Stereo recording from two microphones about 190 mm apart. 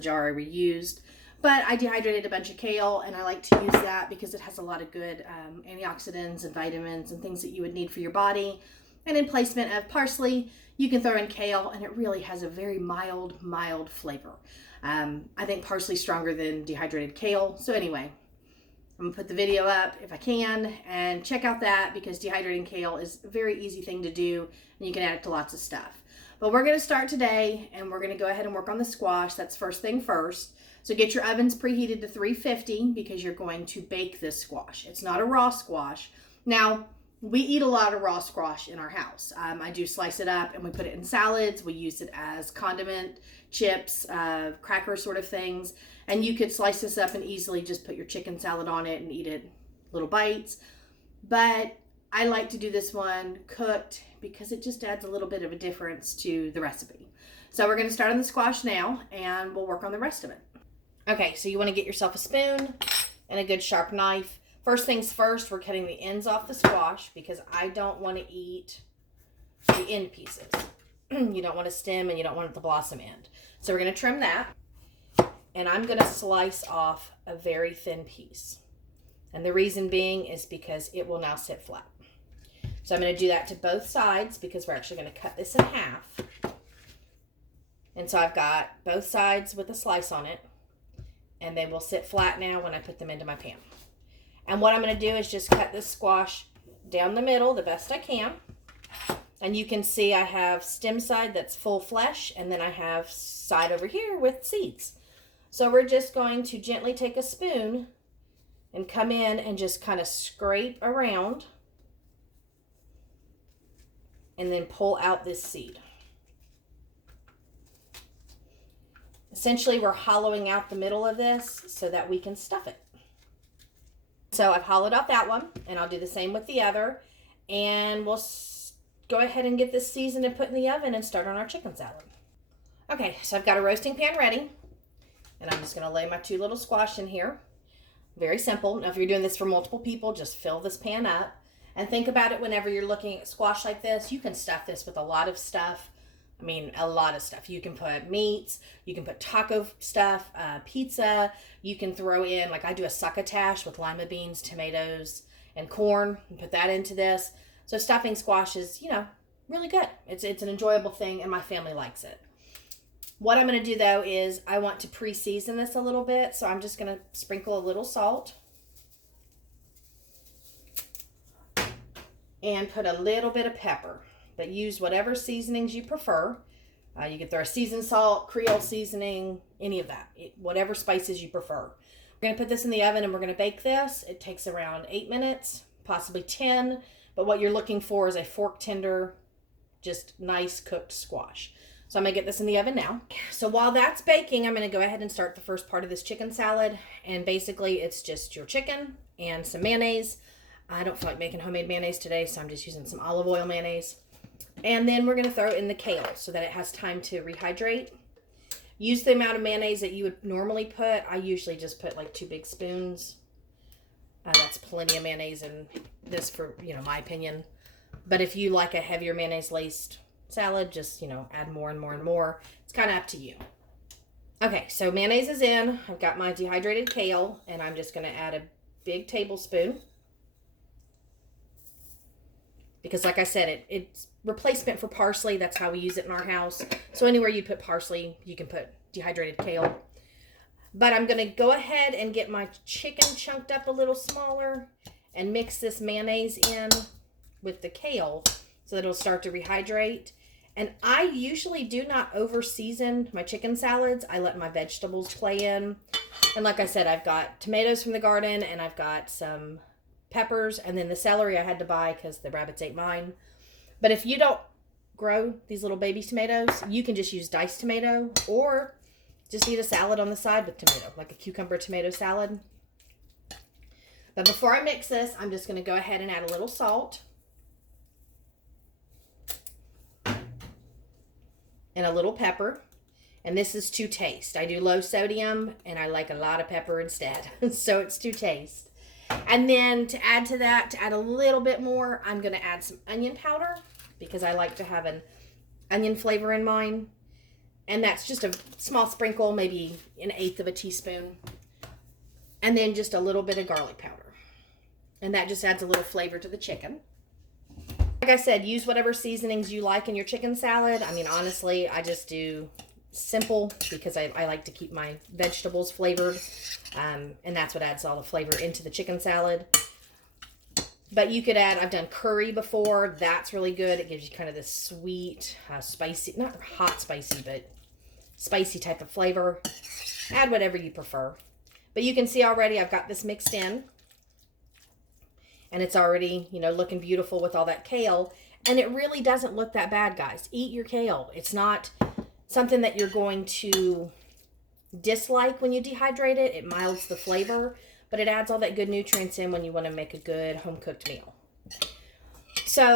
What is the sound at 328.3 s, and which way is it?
A woman's voice, 40° right (ahead or behind).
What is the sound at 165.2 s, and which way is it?
Speech, 40° right (ahead or behind).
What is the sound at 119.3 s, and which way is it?
Speech, 35° right (ahead or behind).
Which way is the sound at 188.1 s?
40° right (ahead or behind).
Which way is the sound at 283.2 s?
45° right (ahead or behind).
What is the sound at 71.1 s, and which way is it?
Speech, 40° right (ahead or behind).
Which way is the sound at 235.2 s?
50° right (ahead or behind).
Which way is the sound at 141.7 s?
35° right (ahead or behind).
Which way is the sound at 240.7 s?
45° right (ahead or behind).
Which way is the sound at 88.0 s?
40° right (ahead or behind).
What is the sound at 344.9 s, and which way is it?
Speech, 40° right (ahead or behind).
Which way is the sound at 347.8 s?
45° right (ahead or behind).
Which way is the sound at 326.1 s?
40° right (ahead or behind).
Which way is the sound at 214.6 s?
45° right (ahead or behind).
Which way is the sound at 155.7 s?
35° right (ahead or behind).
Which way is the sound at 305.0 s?
45° right (ahead or behind).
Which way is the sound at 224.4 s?
40° right (ahead or behind).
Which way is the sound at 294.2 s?
45° right (ahead or behind).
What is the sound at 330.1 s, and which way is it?
Speech, 40° right (ahead or behind).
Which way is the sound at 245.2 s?
45° right (ahead or behind).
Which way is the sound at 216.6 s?
55° right (ahead or behind).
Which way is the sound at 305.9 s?
60° right (ahead or behind).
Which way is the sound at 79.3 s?
35° right (ahead or behind).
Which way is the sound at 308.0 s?
40° right (ahead or behind).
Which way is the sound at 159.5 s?
40° right (ahead or behind).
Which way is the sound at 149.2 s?
40° right (ahead or behind).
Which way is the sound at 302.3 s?
60° right (ahead or behind).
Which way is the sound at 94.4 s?
40° right (ahead or behind).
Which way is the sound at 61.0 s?
45° right (ahead or behind).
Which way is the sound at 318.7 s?
45° right (ahead or behind).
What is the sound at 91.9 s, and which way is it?
Speech, 40° right (ahead or behind).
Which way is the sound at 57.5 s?
5° left (ahead or behind).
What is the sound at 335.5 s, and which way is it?
Speech, 40° right (ahead or behind).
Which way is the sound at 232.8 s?
45° right (ahead or behind).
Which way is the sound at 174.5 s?
40° right (ahead or behind).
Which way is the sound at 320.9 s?
40° right (ahead or behind).